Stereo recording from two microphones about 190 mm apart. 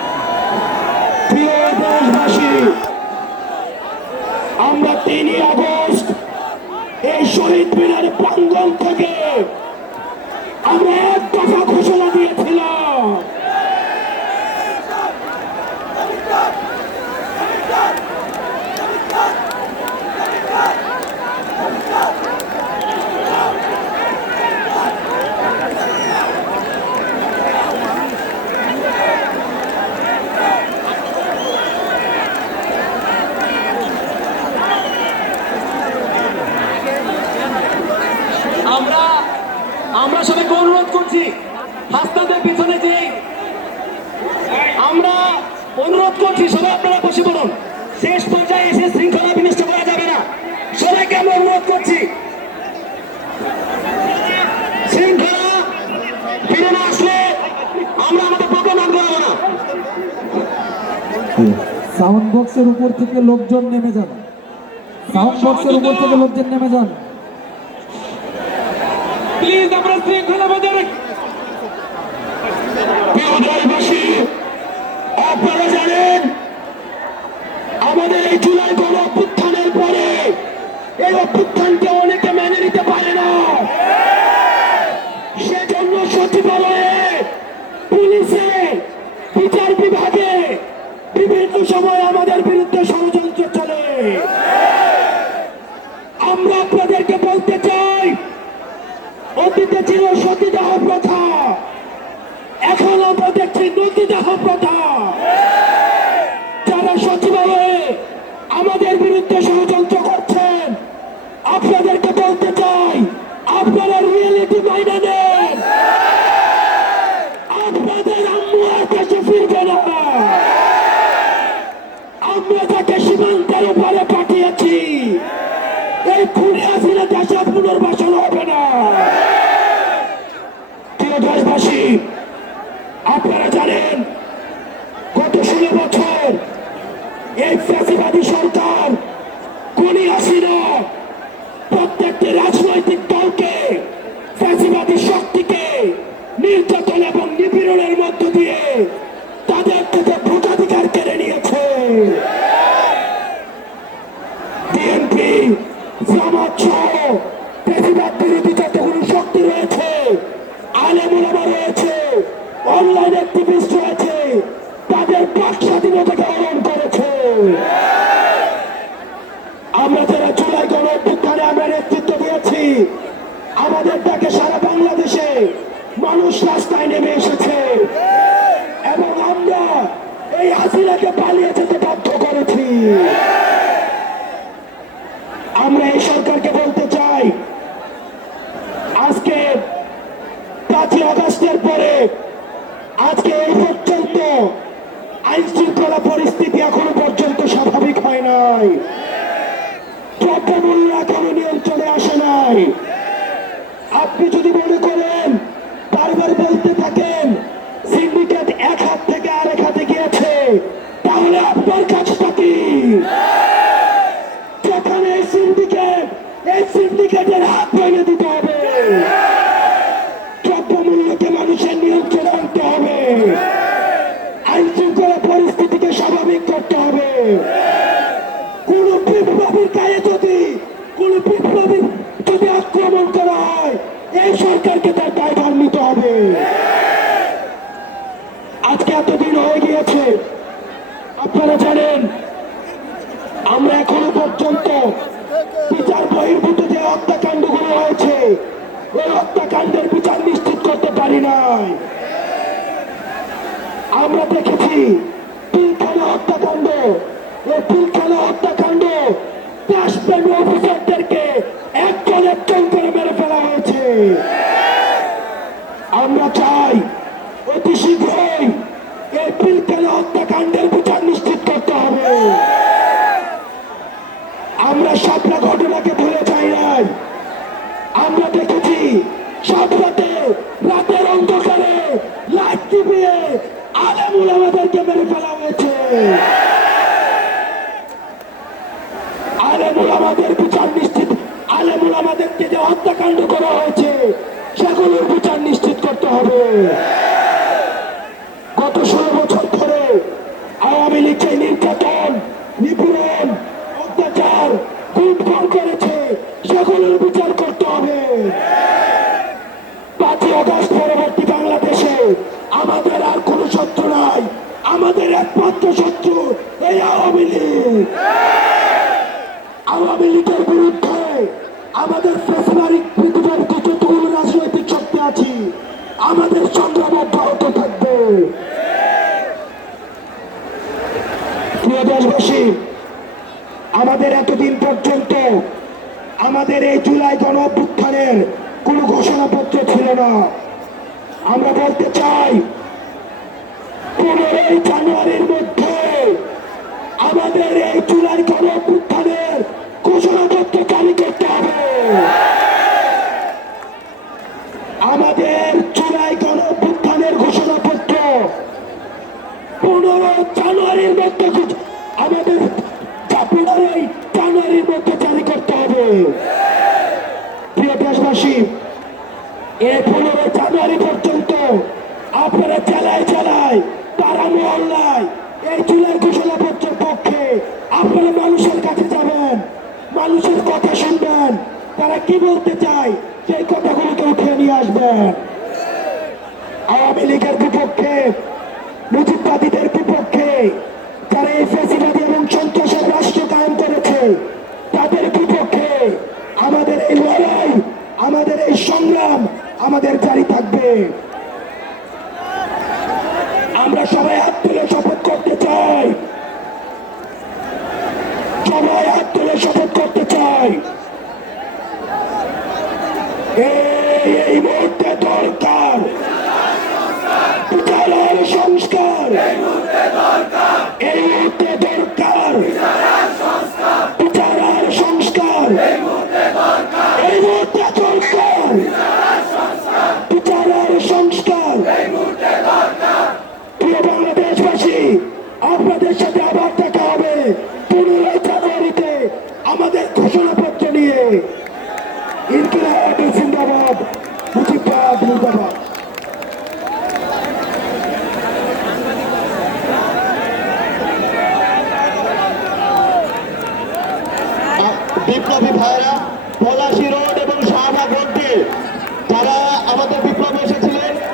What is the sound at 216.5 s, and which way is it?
Music, 40° right (ahead or behind).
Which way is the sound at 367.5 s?
40° right (ahead or behind).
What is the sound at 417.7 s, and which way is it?
Music, 45° right (ahead or behind).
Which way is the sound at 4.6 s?
40° right (ahead or behind).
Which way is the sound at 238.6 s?
35° right (ahead or behind).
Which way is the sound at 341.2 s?
40° right (ahead or behind).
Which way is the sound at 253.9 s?
35° right (ahead or behind).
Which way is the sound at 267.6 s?
40° right (ahead or behind).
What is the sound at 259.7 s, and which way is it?
Speech, 35° right (ahead or behind).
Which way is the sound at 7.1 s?
35° right (ahead or behind).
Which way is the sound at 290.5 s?
35° right (ahead or behind).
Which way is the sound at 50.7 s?
45° right (ahead or behind).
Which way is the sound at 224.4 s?
45° right (ahead or behind).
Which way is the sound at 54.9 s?
45° right (ahead or behind).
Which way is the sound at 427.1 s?
40° right (ahead or behind).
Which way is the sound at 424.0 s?
45° right (ahead or behind).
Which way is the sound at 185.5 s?
40° right (ahead or behind).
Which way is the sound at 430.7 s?
40° right (ahead or behind).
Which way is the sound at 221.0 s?
40° right (ahead or behind).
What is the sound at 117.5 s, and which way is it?
Music, 40° right (ahead or behind).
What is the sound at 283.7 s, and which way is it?
Chuckle, 35° right (ahead or behind).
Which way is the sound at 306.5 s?
35° right (ahead or behind).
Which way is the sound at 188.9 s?
40° right (ahead or behind).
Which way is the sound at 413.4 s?
40° right (ahead or behind).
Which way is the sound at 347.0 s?
40° right (ahead or behind).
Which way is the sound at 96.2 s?
40° right (ahead or behind).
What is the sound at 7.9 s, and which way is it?
Music, 40° right (ahead or behind).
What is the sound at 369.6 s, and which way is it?
Speech, 40° right (ahead or behind).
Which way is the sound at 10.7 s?
35° right (ahead or behind).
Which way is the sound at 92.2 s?
40° right (ahead or behind).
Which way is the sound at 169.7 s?
40° right (ahead or behind).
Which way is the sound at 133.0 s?
40° right (ahead or behind).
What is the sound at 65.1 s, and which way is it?
A man's voice, 30° right (ahead or behind).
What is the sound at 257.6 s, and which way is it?
Music, 35° right (ahead or behind).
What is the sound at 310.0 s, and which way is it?
Music, 35° right (ahead or behind).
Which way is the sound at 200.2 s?
40° right (ahead or behind).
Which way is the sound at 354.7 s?
40° right (ahead or behind).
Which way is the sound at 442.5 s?
45° right (ahead or behind).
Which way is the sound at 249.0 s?
35° right (ahead or behind).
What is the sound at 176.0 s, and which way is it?
Music, 40° right (ahead or behind).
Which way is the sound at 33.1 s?
50° left (ahead or behind).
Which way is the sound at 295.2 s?
30° right (ahead or behind).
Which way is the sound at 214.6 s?
40° right (ahead or behind).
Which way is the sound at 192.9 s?
40° right (ahead or behind).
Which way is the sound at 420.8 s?
45° right (ahead or behind).